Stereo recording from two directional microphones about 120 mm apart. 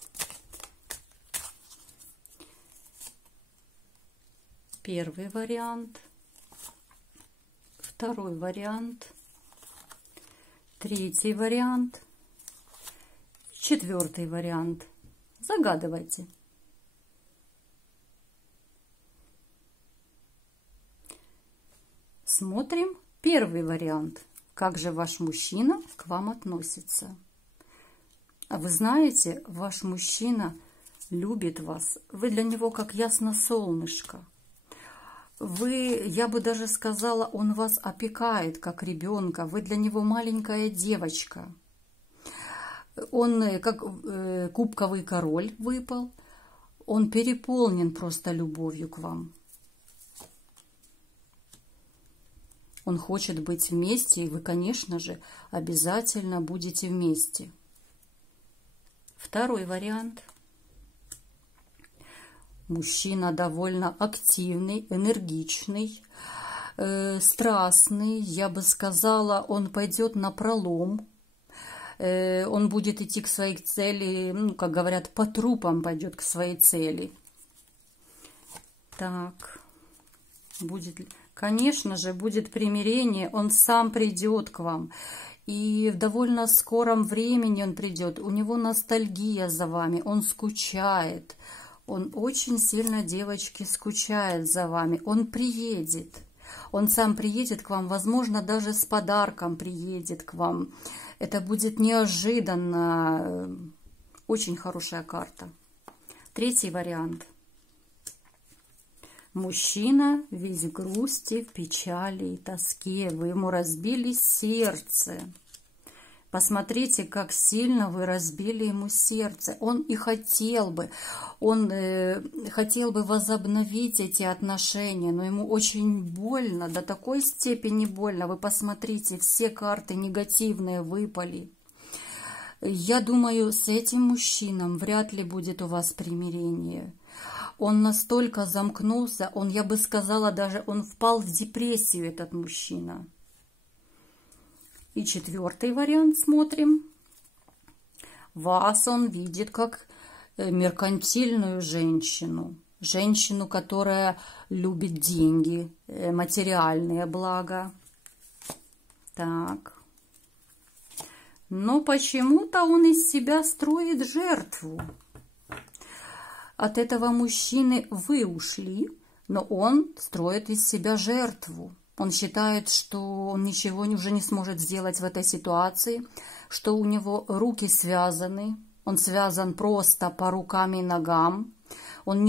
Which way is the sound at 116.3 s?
25° left (ahead or behind).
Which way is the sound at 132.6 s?
35° left (ahead or behind).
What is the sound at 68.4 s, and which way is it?
Speech, 30° left (ahead or behind).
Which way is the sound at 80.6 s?
20° left (ahead or behind).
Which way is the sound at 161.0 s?
15° left (ahead or behind).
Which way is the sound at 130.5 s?
45° left (ahead or behind).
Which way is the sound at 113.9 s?
25° left (ahead or behind).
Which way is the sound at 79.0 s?
15° left (ahead or behind).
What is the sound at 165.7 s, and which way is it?
Speech, 20° left (ahead or behind).